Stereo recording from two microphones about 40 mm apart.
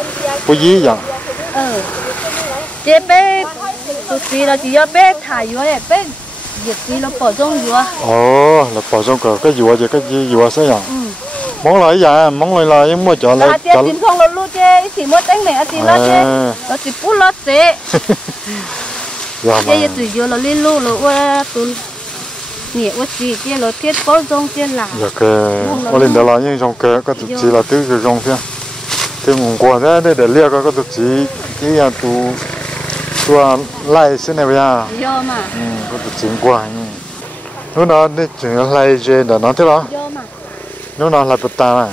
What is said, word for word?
不一样。嗯，这边都是了，只要别太油嘞，别也是了保重油啊。哦，了保重个cái油就cái gì油sao vậy? Ừ. Món lại vậy, món lại là em mua cho lại. Là tiền không là luôn chứ, chỉ mua trứng này thì nó chứ, nó chỉ bút lót chứ. Giờ giờ tụi vô là lên lú là qua tụi nhẹ quá gì kia là thiết bảo trọng chứ là. Giờ cái, ở lên đó là những trong cái cái tụi chị là từ cái trong kia. Từ nguồn qua thế để để lia cái cái tụi chị cái nhà tụi tụi lại xin này bây giờ. Vô mà. Ừ, cái tụi chị qua. Nó nó để chuyện lại chơi đó nó thế đó. Vô mà. Nó nó là bật ta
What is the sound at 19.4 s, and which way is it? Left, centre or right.
Speech, centre.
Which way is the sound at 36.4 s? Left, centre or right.
Centre.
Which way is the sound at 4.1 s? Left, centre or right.
Left.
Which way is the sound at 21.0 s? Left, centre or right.
Centre.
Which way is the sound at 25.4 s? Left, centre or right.
Left.